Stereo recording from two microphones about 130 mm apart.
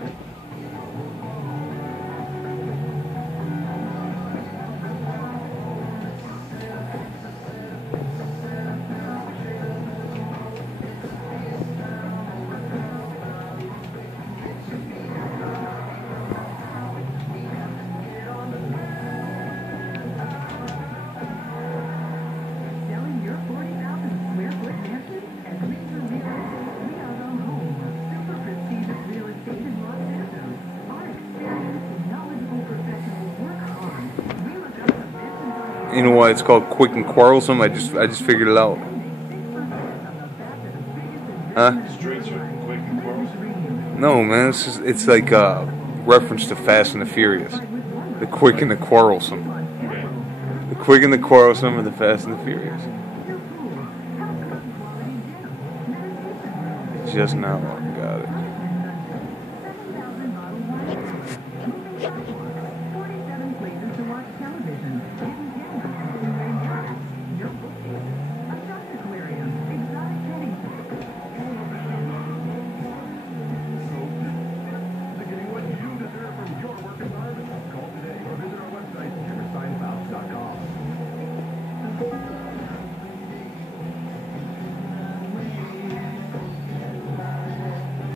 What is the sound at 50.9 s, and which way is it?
Speech, 25° right (ahead or behind).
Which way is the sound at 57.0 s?
20° right (ahead or behind).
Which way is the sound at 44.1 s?
15° right (ahead or behind).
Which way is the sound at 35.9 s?
15° right (ahead or behind).